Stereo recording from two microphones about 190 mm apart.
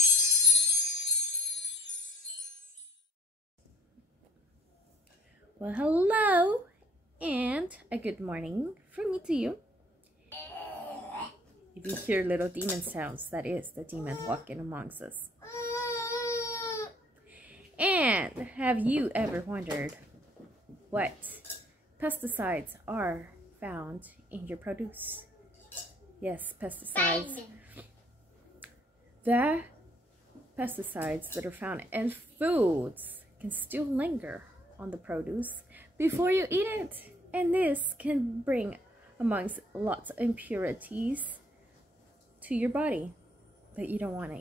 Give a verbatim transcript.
Well, hello and a good morning from me to you. If you hear little demon sounds, that is the demon walking amongst us. And have you ever wondered what pesticides are found in your produce? Yes, pesticides. The pesticides that are found in foods can still linger on the produce before you eat it, and this can bring amongst lots of impurities to your body that you don't want to eat.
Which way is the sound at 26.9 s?
10° left (ahead or behind).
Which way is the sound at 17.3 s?
5° right (ahead or behind).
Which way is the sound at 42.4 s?
10° right (ahead or behind).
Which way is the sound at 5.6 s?
5° right (ahead or behind).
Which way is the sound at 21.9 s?
10° right (ahead or behind).